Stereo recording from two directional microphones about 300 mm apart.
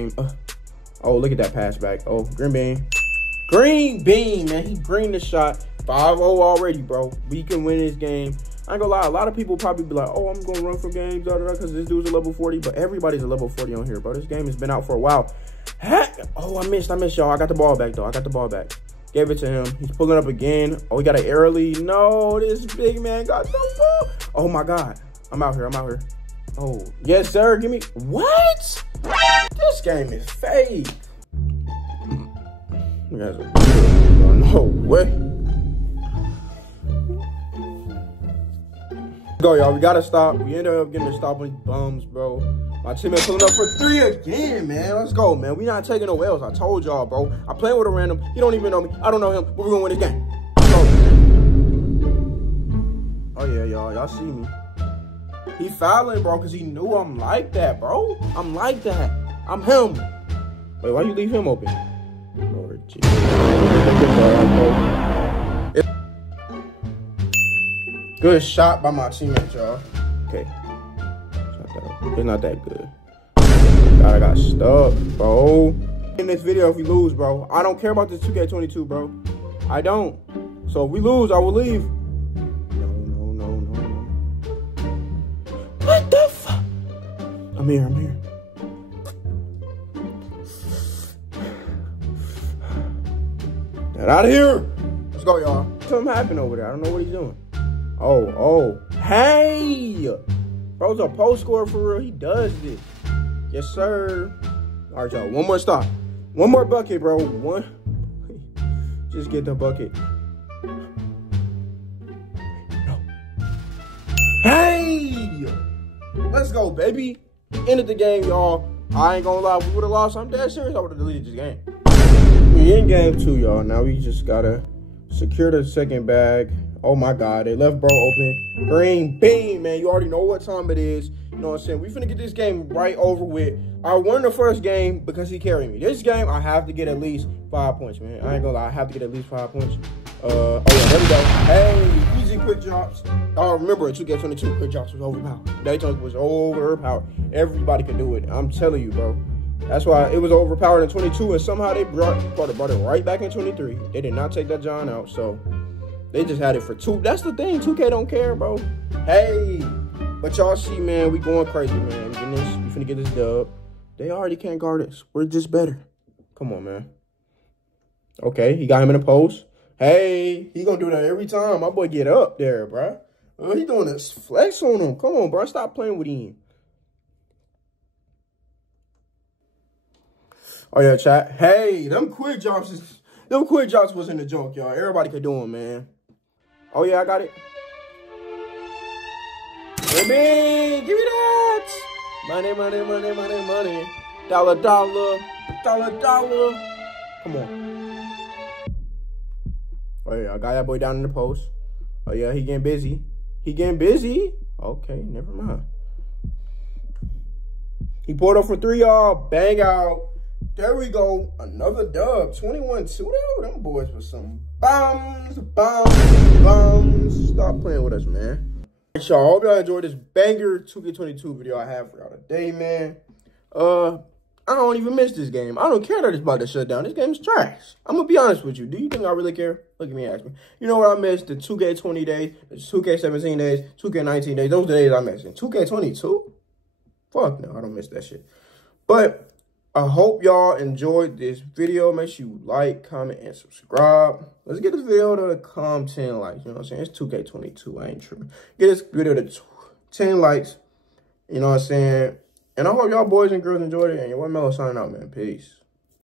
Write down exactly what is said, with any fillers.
Uh, oh, look at that pass back. Oh, green bean. Green bean, man. He green the shot. five oh already, bro. We can win this game. I ain't gonna lie. A lot of people probably be like, oh, I'm gonna run from games because this dude's a level forty. But everybody's a level forty on here, bro. This game has been out for a while. Heck. Oh, I missed. I missed, y'all. I got the ball back, though. I got the ball back. Gave it to him. He's pulling up again. Oh, he got an air lead. No, this big man got the ball. Oh, my God. I'm out here. I'm out here. Oh, yes, sir. Give me. What? This game is fake. You guys are good. No way. Go, y'all. We got to stop. We ended up getting to stop on these bums, bro. My teammate pulling up for three again, man. Let's go, man. We not taking no L's. I told y'all, bro. I'm playing with a random. He don't even know me. I don't know him, but we're going to win this game. Oh, yeah, y'all. Y'all see me. He fouling, bro, because he knew I'm like that, bro. I'm like that. I'm him. Wait, why you leave him open? Lord Jesus. Good shot by my teammate, y'all. Okay. It's not that good. God, I got stuck, bro. In this video, if we lose, bro, I don't care about this two K twenty-two, bro. I don't. So if we lose, I will leave. No, no, no, no, no. What the fuck? I'm here, I'm here. Get out of here. Let's go, y'all. Something happened over there. I don't know what he's doing. Oh, oh. Hey! Bro's a post scorer for real. He does this. Yes, sir. All right, y'all. One more stop. One more bucket, bro. One. Just get the bucket. No. Hey! Let's go, baby. Ended the game, y'all. I ain't gonna lie. If we would have lost, I'm dead serious. I would have deleted this game. We in game two, y'all. Now we just gotta secure the second bag. Oh my God, they left bro open. Green bean, man. You already know what time it is. You know what I'm saying? We finna get this game right over with. I won the first game because he carried me. This game, I have to get at least five points, man. I ain't gonna lie, I have to get at least five points. Uh, oh yeah, there we go. Hey, easy quick drops. Oh, remember, in two K twenty-two, quick drops was overpowered. Daytona was overpowered. Everybody can do it. I'm telling you, bro. That's why it was overpowered in twenty-two, and somehow they brought, brought, brought it right back in twenty-three. They did not take that John out, so they just had it for two. That's the thing. two K don't care, bro. Hey. But y'all see, man, we going crazy, man. We getting this, we finna get this dub. They already can't guard us. We're just better. Come on, man. Okay, he got him in the post. Hey, he gonna do that every time. My boy get up there, bro. Oh, he doing this flex on him. Come on, bro. Stop playing with him. Oh, yeah, chat. Hey, them quick drops is... Them quick drops wasn't a joke, y'all. Everybody could do them, man. Oh, yeah, I got it. Baby, give me that. Money, money, money, money, money. Dollar, dollar. Dollar, dollar. Come on. Oh, yeah, I got that boy down in the post. Oh, yeah, he getting busy. He getting busy. Okay, never mind. He pulled up for three, y'all. Bang out. There we go. Another dub. twenty-one two. Them boys with some bombs, bombs, bombs. Stop playing with us, man. Alright, y'all. Hope y'all enjoyed this banger two K twenty-two video I have for y'all today, man. Uh, I don't even miss this game. I don't care that it's about to shut down. This game is trash. I'm going to be honest with you. Do you think I really care? Look at me and ask me. You know what I missed? The two K twenty days, the two K seventeen days, two K nineteen days. Those are the days I missed. And two K twenty-two? Fuck no, I don't miss that shit. But I hope y'all enjoyed this video. Make sure you like, comment, and subscribe. Let's get this video to calm ten likes. You know what I'm saying? It's two K twenty-two. I ain't tripping. Get this video to ten likes. You know what I'm saying? And I hope y'all boys and girls enjoyed it. And your boy Melo signing out, man. Peace.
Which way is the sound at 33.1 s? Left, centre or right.
Centre.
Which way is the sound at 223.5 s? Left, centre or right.
Centre.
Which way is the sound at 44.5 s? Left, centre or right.
Centre.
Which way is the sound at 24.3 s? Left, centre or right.
Centre.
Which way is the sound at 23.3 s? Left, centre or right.
Centre.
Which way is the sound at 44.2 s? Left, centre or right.
Centre.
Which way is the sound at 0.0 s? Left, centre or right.
Centre.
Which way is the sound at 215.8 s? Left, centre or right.
Centre.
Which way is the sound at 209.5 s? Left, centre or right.
Centre.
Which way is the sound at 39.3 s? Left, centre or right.
Centre.